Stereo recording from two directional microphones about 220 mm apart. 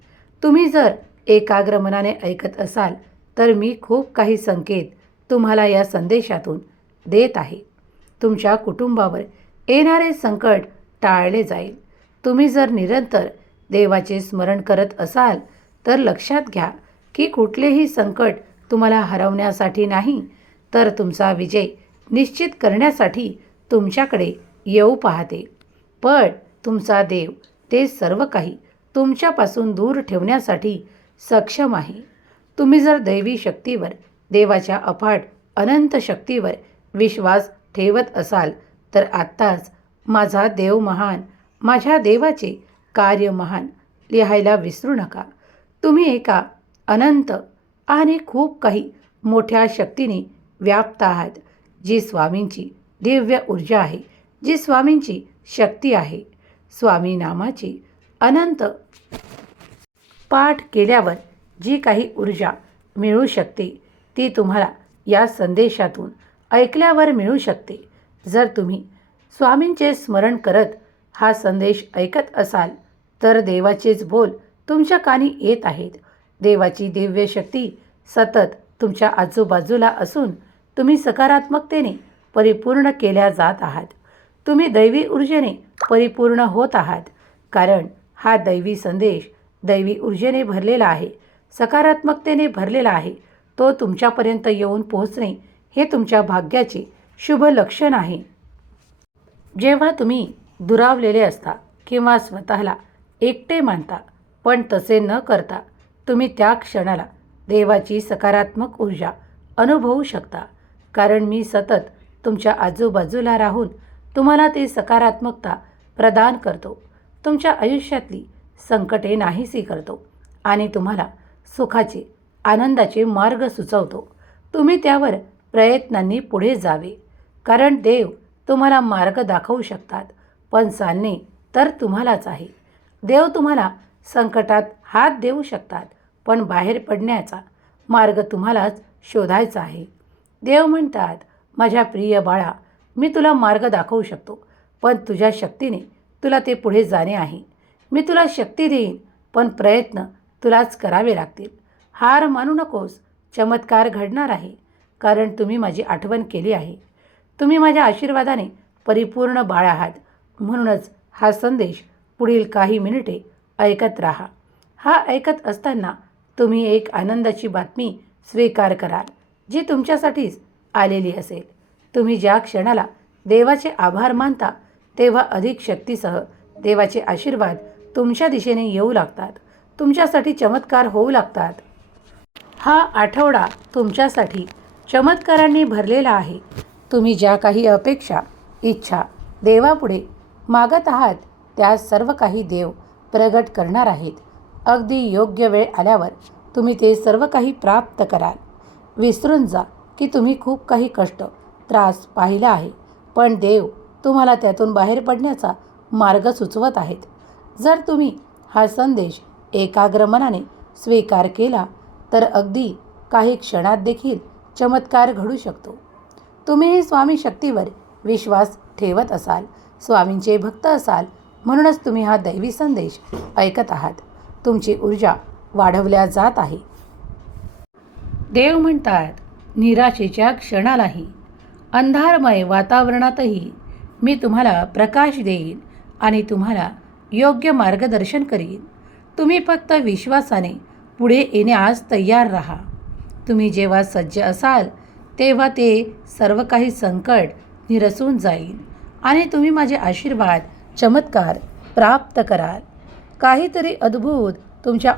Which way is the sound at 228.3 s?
10° right (ahead or behind).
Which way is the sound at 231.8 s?
10° right (ahead or behind).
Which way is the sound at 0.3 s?
10° right (ahead or behind).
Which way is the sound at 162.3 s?
10° right (ahead or behind).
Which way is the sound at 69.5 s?
10° right (ahead or behind).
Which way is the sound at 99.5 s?
10° right (ahead or behind).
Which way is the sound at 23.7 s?
10° right (ahead or behind).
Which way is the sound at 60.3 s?
10° right (ahead or behind).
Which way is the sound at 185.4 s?
10° right (ahead or behind).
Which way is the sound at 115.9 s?
10° right (ahead or behind).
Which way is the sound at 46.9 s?
10° right (ahead or behind).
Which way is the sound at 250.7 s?
15° right (ahead or behind).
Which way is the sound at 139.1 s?
10° right (ahead or behind).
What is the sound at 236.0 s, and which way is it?
A woman's voice, centre (ahead or behind).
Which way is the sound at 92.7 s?
10° right (ahead or behind).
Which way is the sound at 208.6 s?
20° right (ahead or behind).